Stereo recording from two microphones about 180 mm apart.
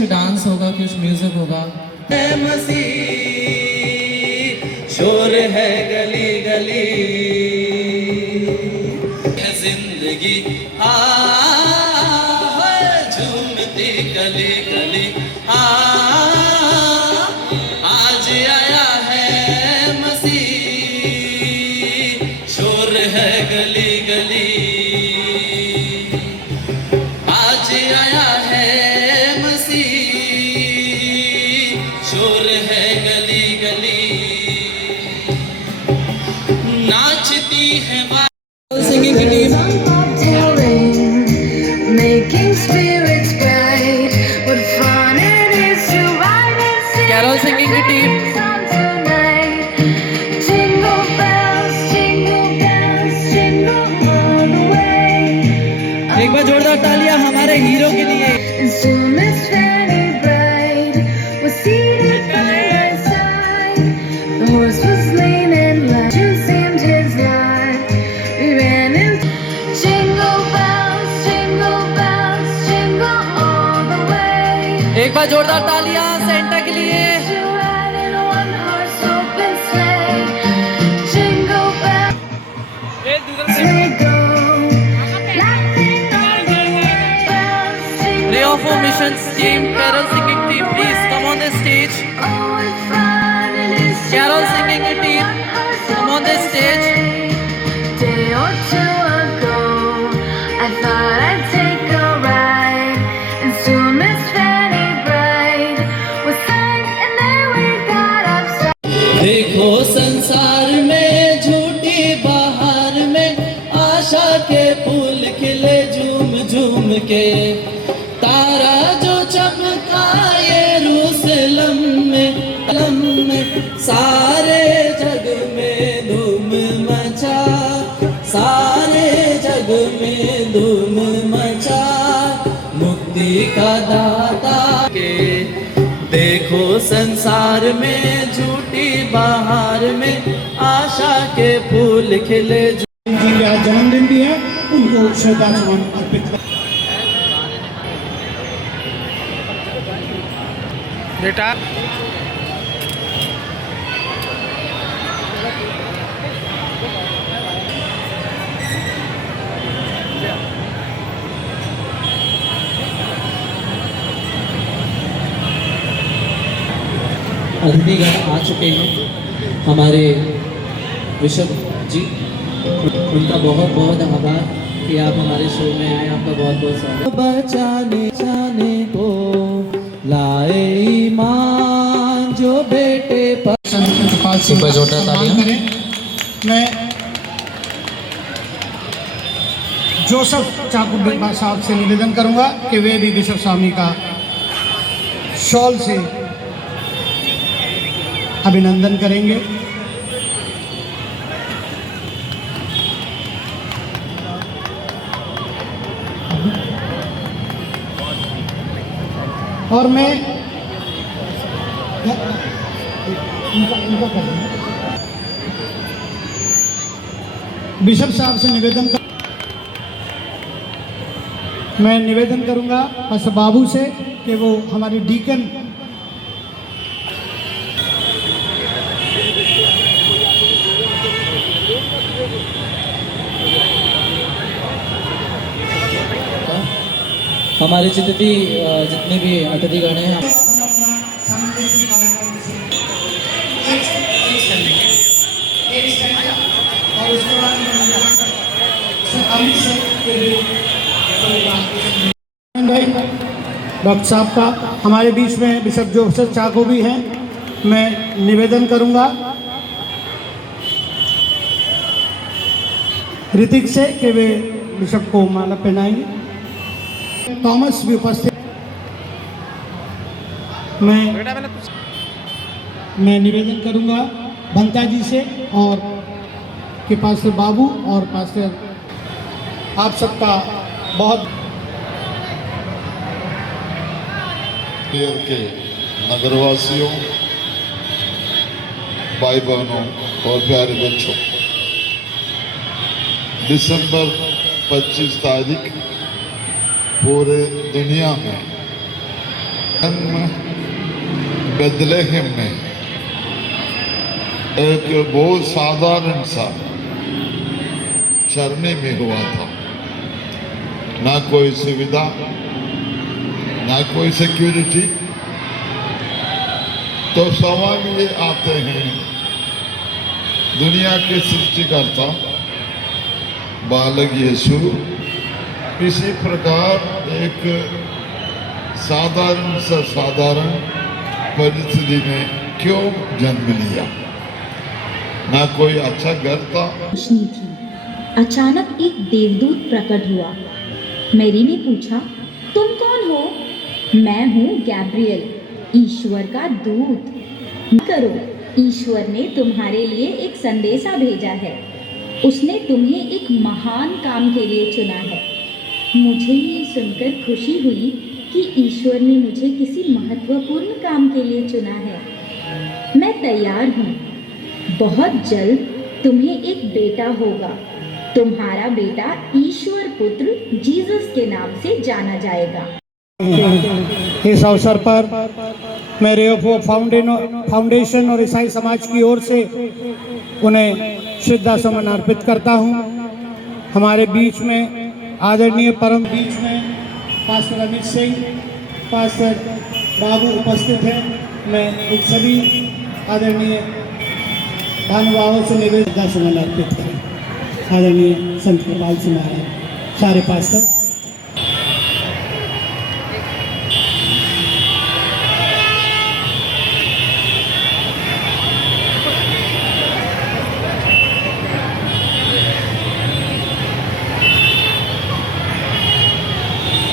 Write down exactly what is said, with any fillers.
Dance होगा, कुछ music होगा। शोर है गली गली जिंदगी आ झूमती गली गली आ आज आया है मसीह। शोर है गली गली आज आया है मसीह। शोर है गली गली नाचती है singing की team. Making spirits bright, what fun it is to ride and sing. Carol singing की team. Jingle bells, jingle bells, jingle all the way. एक बार जोरदार तालियां हमारे हीरो के लिए। Soon is very bright, was seated by my side. The horse was lean and light, you seemed his life. We ran in. Jingle bells, jingle bells, jingle all the way. एक बार जोरदार तालियां Santa के लिए। Leo for missions team, Carol singing team, please come on the stage. Carol singing team, come on the stage. Day or two ago, I thought I'd take a ride, and soon Miss Fanny Bright was sang, and then we got upset. देखो संसार में झूठी बाहर में आशा के फूल खिले झूम झूम के। तारा जो चमका यरूशलेम में, लम में सारे जग में धूम मचा, सारे जग में धूम मचा मुक्ति का दाता के। देखो संसार में झूठी बाहर में आशा के फूल खिले। जिनका जन्मदिन भी है उनको श्रद्धासुमन अर्पित। बेटा अतिथिगण आ चुके हैं हमारे विशप जी, उनका बहुत बहुत आभार कि आप हमारे शो में आए। आपका बहुत बहुत स्वागत। बचाने जाने को लाए ईमान जो बेटे पर मैं जोसेफ चाकुंडा साहब से निवेदन करूंगा कि वे भी बिशप स्वामी का शॉल से अभिनंदन करेंगे। और मैं इनका, इनका कर बिशप साहब से निवेदन कर, मैं निवेदन करूंगा बस बाबू से कि वो हमारे डीकन हमारे जितने भी जितने भी अतिथिगण हैं डॉक्टर साहब का हमारे बीच में बिशप जोसेफ चाको भी हैं। मैं निवेदन करूंगा ऋतिक से कि वे बिशप को माला पहनाएंगे। थॉमस भी उपस्थित। मैं मैं निवेदन करूंगा बंता जी से और के पास्टर बाबू और पास्टर आप सबका बहुत के नगरवासियों, भाई बहनों और प्यारे बच्चों, दिसंबर पच्चीस तारीख पूरे दुनिया में जन्म बेथलेहम में एक बहुत साधारण सा चरनी में हुआ था। ना कोई सुविधा, ना कोई सिक्योरिटी। तो सवाल ये आते हैं, दुनिया के सृष्टिकर्ता बालक यीशु किसी प्रकार एक साधारण सा साधारण परिस्थिति में क्यों जन्म लिया? ना कोई अच्छा घर था। अचानक एक देवदूत प्रकट हुआ। मैरी ने पूछा, तुम कौन हो? मैं हूँ गैब्रियल, ईश्वर का दूत। करो, ईश्वर ने तुम्हारे लिए एक संदेशा भेजा है। उसने तुम्हें एक महान काम के लिए चुना है। मुझे ये सुनकर खुशी हुई कि ईश्वर ने मुझे किसी महत्वपूर्ण काम के लिए चुना है। मैं तैयार हूँ। बहुत जल्द तुम्हें एक बेटा होगा। तुम्हारा बेटा ईश्वर पुत्र जीसस के नाम से जाना जाएगा। इस अवसर पर मेरे फाउंडेशन और ईसाई समाज की ओर से उन्हें श्रद्धा सुमन अर्पित करता हूँ। हमारे बीच में आदरणीय परम बीच में पास्टर अमित सिंह, पास्टर बाबू उपस्थित हैं। मैं इन सभी आदरणीय भानुभावों से निवेदन सुमन अर्पित करें। आदरणीय संत कृपाल सिंह महाराज, सारे पास्टर।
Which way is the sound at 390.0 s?
45° right (ahead or behind).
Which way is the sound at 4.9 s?
65° left (ahead or behind).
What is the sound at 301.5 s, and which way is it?
A man's voice, 65° left (ahead or behind).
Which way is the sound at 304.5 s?
65° left (ahead or behind).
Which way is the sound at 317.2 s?
80° left.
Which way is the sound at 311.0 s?
75° left (ahead or behind).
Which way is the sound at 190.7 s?
20° left (ahead or behind).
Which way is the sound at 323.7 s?
80° left.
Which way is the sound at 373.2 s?
35° left (ahead or behind).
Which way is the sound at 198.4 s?
20° left (ahead or behind).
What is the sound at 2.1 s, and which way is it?
Music, 65° left (ahead or behind).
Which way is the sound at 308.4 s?
70° left (ahead or behind).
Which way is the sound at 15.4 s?
85° left.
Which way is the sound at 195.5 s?
20° left (ahead or behind).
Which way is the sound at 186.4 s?
30° left (ahead or behind).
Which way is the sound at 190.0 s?
15° left (ahead or behind).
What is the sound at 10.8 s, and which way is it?
Music, 90° left.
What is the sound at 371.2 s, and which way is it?
A woman's voice, 75° left (ahead or behind).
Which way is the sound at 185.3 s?
30° left (ahead or behind).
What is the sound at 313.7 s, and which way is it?
A man's voice, 75° left (ahead or behind).